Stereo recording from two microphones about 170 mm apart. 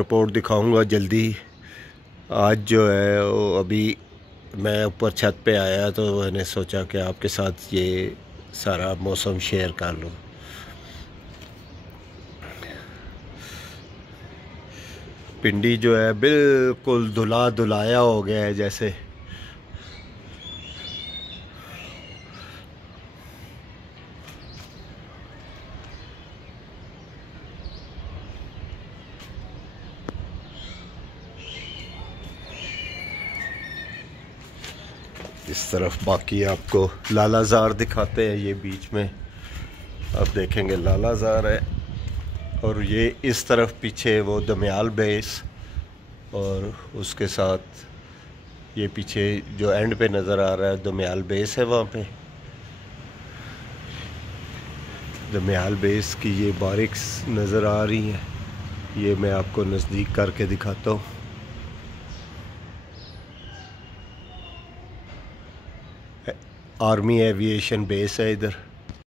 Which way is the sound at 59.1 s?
15° left (ahead or behind).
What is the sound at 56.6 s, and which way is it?
Speech, 15° left (ahead or behind).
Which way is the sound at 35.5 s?
35° right (ahead or behind).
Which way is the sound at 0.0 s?
5° right (ahead or behind).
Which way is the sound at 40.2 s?
Centre (ahead or behind).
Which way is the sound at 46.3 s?
5° right (ahead or behind).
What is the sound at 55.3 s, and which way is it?
Speech, 5° right (ahead or behind).